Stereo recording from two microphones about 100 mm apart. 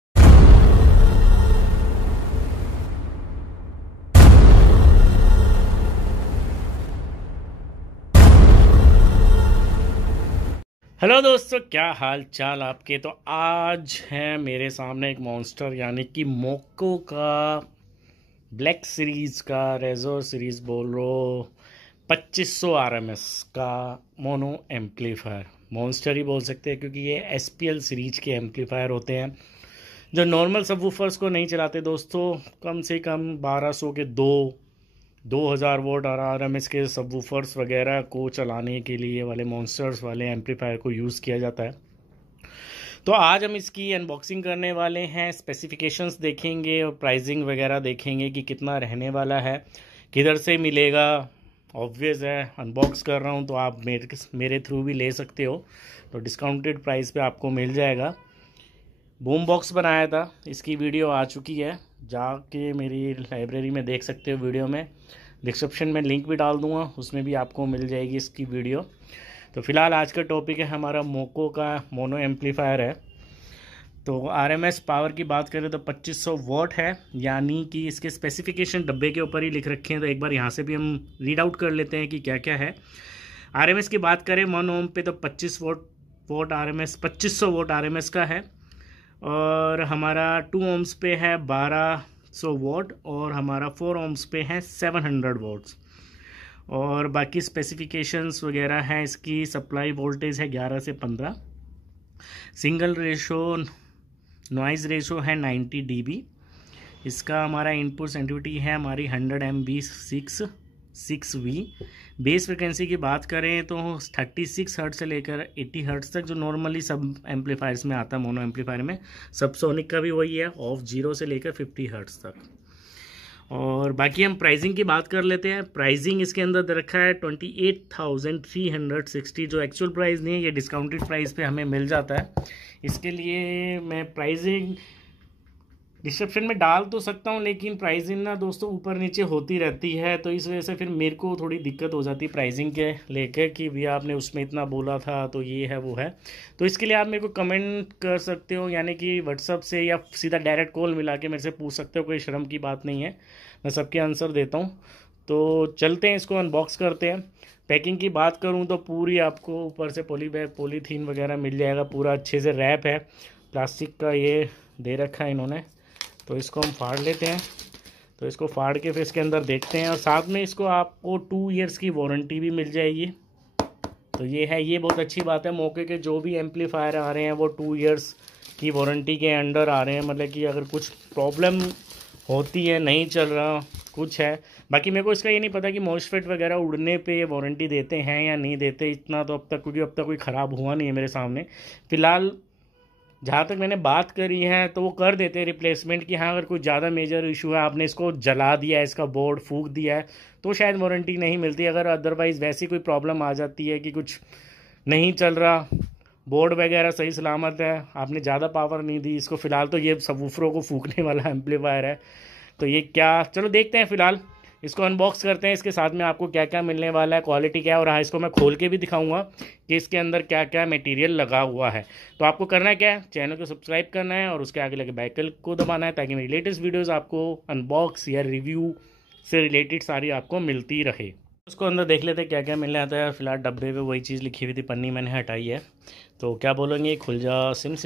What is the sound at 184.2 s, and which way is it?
Speech, 20° left (ahead or behind).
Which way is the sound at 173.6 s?
15° left (ahead or behind).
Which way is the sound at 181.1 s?
5° right (ahead or behind).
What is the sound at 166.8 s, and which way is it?
Speech, 10° left (ahead or behind).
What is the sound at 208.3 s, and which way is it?
Speech, 35° left (ahead or behind).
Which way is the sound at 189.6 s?
20° left (ahead or behind).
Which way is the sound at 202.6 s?
20° left (ahead or behind).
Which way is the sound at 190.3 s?
10° left (ahead or behind).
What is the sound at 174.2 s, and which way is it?
Speech, centre (ahead or behind).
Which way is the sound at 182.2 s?
15° right (ahead or behind).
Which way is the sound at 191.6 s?
30° left (ahead or behind).